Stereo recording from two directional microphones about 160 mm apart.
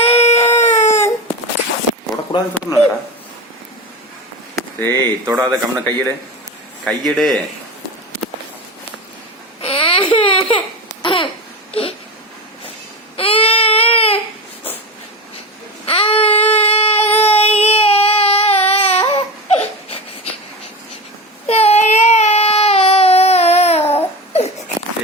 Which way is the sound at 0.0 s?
40° left (ahead or behind).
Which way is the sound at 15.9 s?
35° left (ahead or behind).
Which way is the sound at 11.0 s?
30° left (ahead or behind).